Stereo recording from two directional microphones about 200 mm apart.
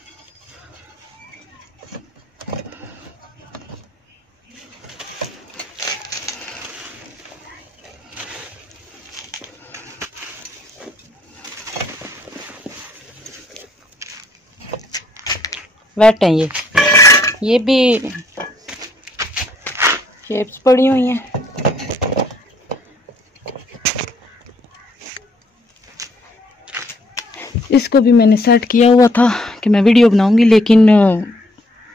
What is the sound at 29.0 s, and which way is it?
Speech, 10° left (ahead or behind).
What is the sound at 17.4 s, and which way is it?
Speech, 5° right (ahead or behind).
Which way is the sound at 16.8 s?
15° left (ahead or behind).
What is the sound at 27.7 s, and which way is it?
Speech, 50° left (ahead or behind).